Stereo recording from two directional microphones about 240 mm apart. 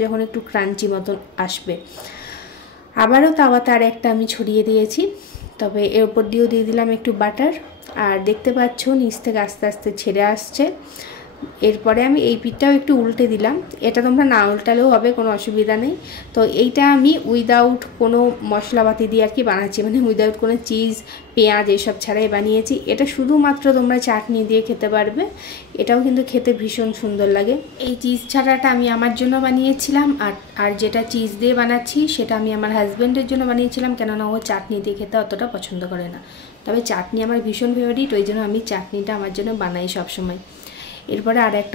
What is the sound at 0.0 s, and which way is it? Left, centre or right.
Speech, left.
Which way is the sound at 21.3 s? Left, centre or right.
Left.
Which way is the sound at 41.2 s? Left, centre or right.
Left.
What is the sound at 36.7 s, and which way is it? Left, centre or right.
A woman's voice, left.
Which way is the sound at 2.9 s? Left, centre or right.
Left.